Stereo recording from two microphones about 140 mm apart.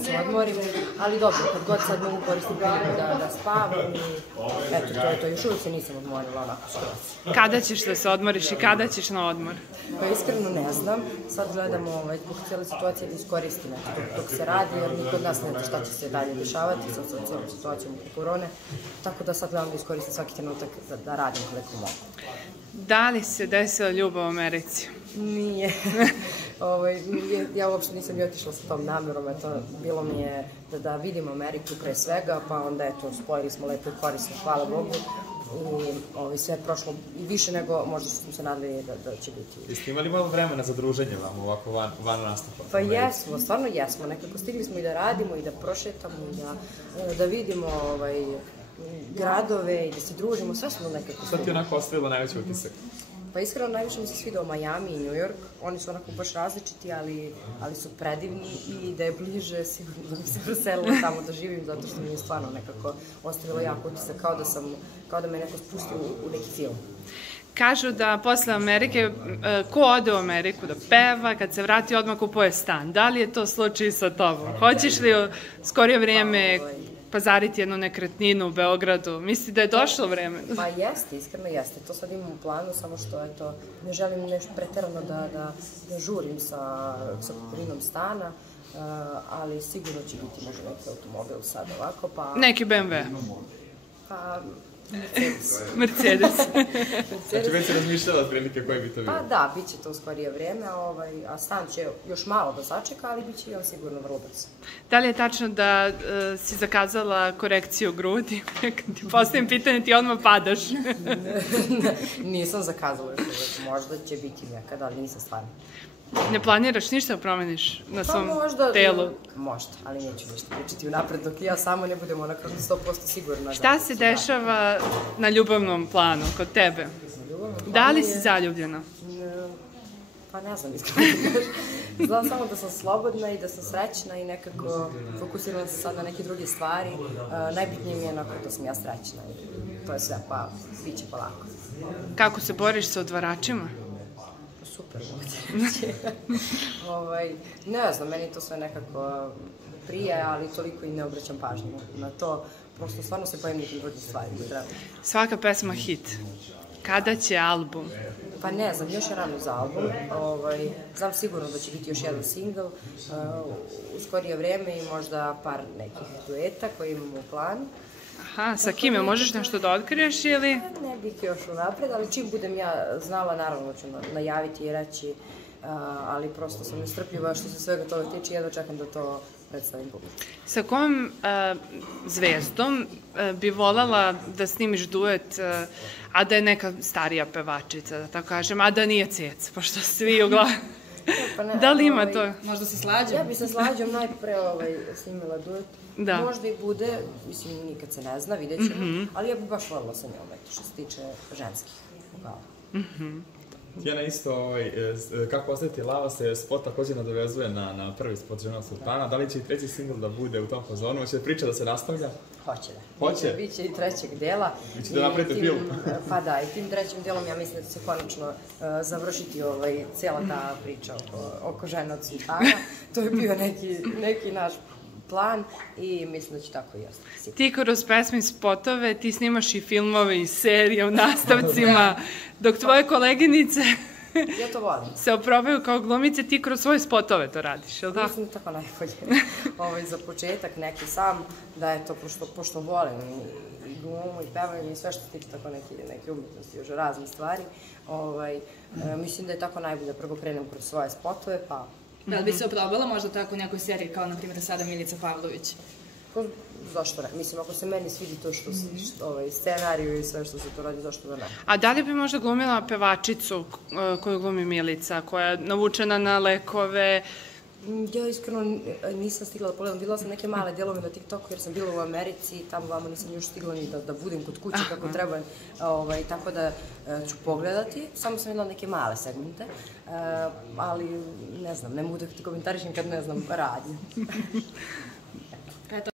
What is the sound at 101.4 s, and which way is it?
Speech, 25° right (ahead or behind).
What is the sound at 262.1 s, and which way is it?
Speech, 5° left (ahead or behind).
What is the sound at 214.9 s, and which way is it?
A man's voice, 90° left.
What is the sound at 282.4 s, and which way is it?
A woman's voice, 10° right (ahead or behind).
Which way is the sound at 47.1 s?
25° right (ahead or behind).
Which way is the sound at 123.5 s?
Centre (ahead or behind).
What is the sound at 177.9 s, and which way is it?
Speech, 20° right (ahead or behind).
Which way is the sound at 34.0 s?
20° right (ahead or behind).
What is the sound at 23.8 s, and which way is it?
Speech, 5° left (ahead or behind).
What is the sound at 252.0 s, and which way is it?
A woman's voice, 90° right.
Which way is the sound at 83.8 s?
30° right (ahead or behind).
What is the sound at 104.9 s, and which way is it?
Speech, 10° right (ahead or behind).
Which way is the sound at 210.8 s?
90° left.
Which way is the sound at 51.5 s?
90° left.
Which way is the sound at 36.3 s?
25° right (ahead or behind).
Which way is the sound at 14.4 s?
20° right (ahead or behind).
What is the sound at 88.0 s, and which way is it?
Speech, 25° right (ahead or behind).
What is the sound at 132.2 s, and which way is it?
Speech, 10° right (ahead or behind).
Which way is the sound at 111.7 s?
15° right (ahead or behind).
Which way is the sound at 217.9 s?
20° right (ahead or behind).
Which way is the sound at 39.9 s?
90° left.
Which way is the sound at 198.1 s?
10° right (ahead or behind).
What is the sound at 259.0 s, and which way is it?
Speech, 25° right (ahead or behind).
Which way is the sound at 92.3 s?
5° left (ahead or behind).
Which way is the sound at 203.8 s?
90° left.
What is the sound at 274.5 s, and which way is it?
A woman's voice, centre (ahead or behind).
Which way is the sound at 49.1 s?
30° right (ahead or behind).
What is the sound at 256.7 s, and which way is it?
Speech, 20° right (ahead or behind).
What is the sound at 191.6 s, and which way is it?
A woman's voice, centre (ahead or behind).